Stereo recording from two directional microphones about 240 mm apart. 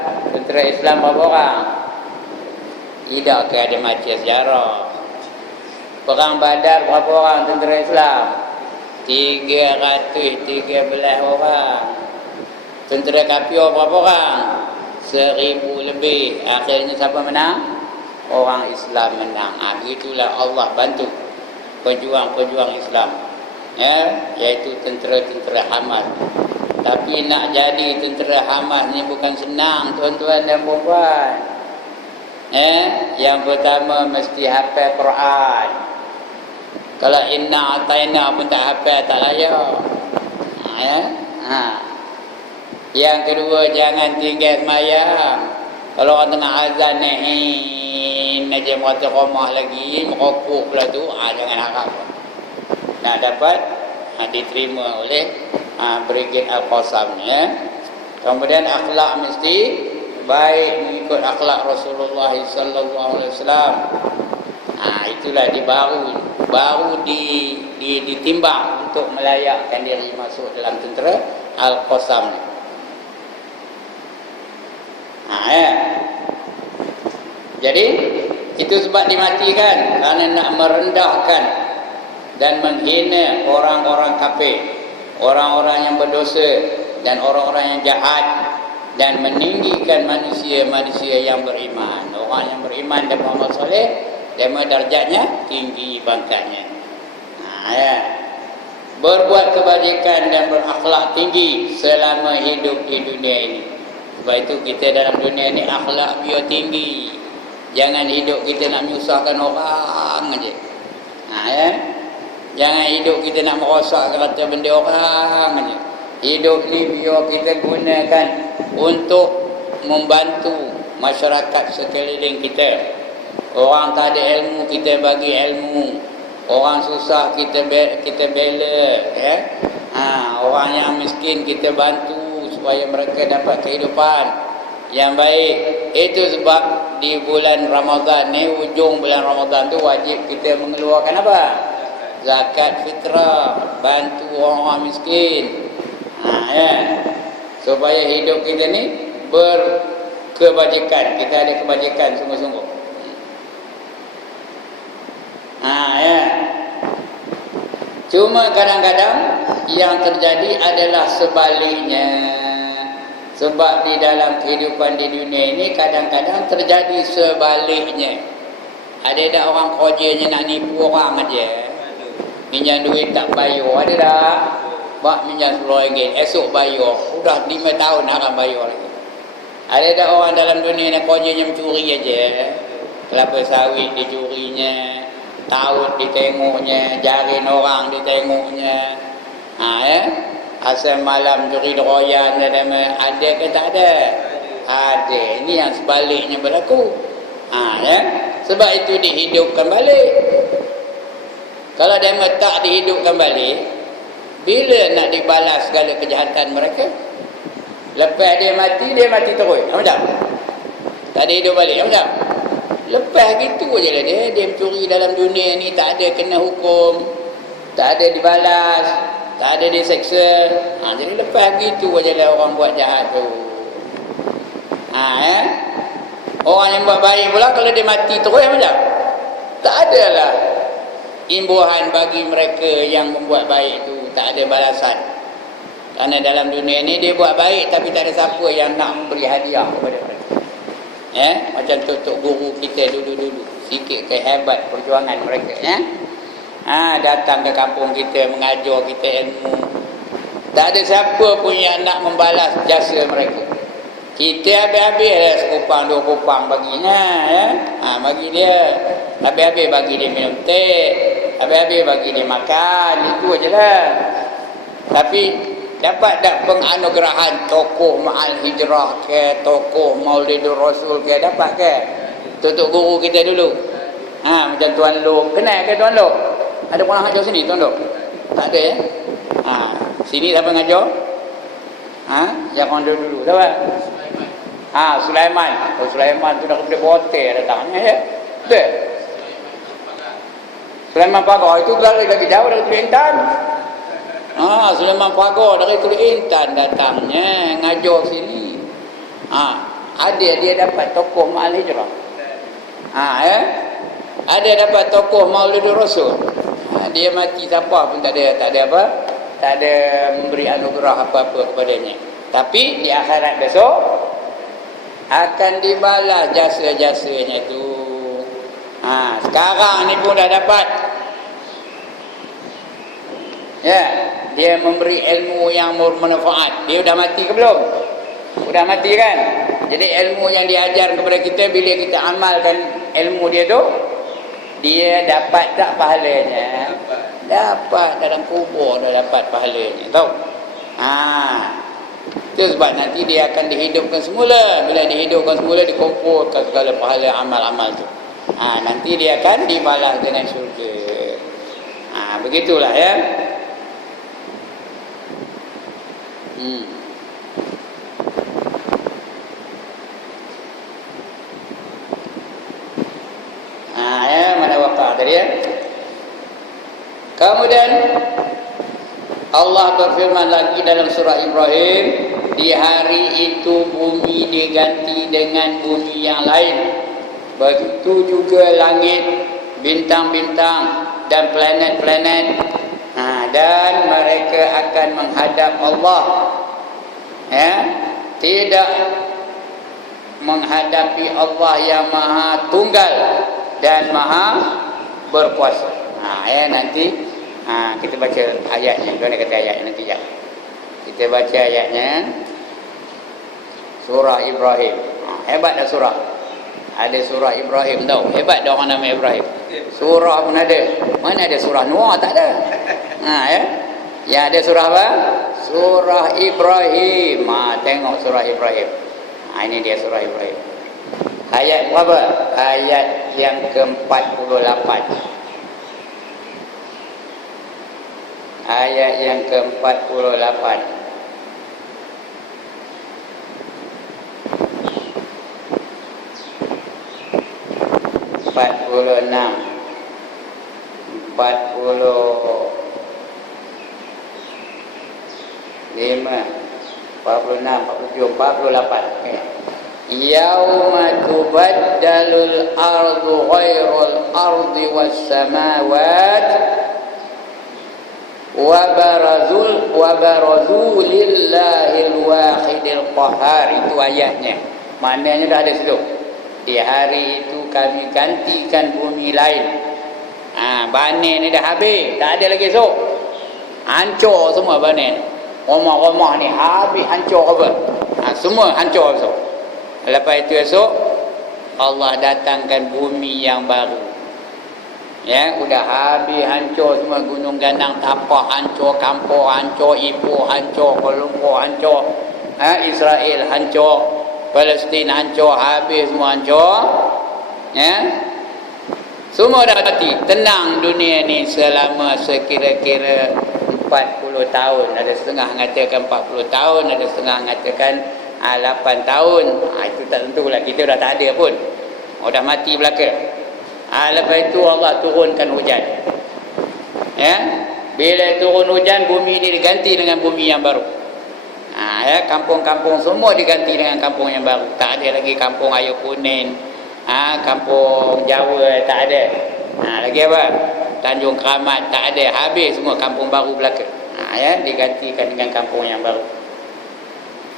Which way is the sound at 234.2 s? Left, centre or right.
Right.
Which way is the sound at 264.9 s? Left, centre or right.
Centre.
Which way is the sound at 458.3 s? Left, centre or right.
Centre.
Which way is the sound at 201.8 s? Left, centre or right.
Centre.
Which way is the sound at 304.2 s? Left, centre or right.
Right.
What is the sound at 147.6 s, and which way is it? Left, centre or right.
A man's voice, centre.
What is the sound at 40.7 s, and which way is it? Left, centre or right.
Speech, right.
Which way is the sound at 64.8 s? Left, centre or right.
Centre.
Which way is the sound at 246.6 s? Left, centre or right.
Centre.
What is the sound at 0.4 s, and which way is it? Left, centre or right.
A man's voice, centre.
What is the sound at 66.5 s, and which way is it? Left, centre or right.
Speech, right.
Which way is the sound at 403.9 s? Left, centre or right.
Centre.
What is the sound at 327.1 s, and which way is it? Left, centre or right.
A man's voice, centre.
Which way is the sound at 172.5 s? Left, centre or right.
Right.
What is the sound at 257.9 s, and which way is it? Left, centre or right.
A man's voice, right.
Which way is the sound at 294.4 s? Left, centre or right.
Right.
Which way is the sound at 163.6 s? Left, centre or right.
Centre.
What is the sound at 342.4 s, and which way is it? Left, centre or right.
A man's voice, centre.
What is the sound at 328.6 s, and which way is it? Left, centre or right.
Speech, right.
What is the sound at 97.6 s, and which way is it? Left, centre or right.
A man's voice, centre.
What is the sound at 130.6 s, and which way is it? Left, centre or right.
A man's voice, centre.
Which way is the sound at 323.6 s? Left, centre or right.
Centre.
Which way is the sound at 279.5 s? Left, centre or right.
Right.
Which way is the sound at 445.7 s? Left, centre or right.
Centre.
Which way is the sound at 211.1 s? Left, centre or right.
Right.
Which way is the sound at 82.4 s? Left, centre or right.
Centre.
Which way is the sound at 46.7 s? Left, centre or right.
Centre.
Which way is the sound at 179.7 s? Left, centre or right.
Centre.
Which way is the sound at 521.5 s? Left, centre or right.
Centre.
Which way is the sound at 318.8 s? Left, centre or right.
Centre.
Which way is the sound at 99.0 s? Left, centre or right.
Centre.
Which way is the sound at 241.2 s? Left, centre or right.
Right.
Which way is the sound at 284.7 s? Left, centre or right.
Centre.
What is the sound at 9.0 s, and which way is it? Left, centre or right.
A man's voice, right.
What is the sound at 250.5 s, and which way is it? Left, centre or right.
A man's voice, centre.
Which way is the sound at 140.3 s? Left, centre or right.
Centre.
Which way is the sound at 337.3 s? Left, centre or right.
Centre.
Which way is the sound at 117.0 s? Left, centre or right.
Centre.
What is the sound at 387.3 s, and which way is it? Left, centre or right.
Music, centre.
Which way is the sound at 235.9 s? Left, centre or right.
Right.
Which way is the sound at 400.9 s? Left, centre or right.
Centre.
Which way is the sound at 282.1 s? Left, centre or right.
Centre.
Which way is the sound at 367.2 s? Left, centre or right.
Centre.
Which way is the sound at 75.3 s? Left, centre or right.
Centre.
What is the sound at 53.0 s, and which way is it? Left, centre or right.
A man's voice, centre.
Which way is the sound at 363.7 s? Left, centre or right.
Centre.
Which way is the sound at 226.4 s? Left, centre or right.
Right.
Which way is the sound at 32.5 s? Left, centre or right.
Right.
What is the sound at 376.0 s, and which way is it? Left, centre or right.
Music, centre.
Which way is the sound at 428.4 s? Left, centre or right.
Centre.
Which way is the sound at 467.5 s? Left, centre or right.
Centre.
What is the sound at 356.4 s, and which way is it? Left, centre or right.
Speech, centre.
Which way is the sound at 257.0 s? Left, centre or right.
Centre.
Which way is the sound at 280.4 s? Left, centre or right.
Centre.